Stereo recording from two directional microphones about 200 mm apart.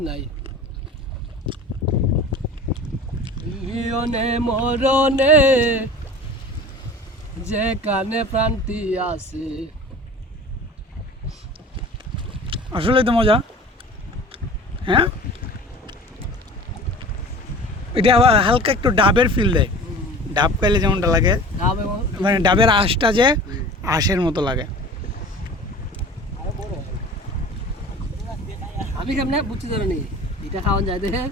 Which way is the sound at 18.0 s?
30° right (ahead or behind).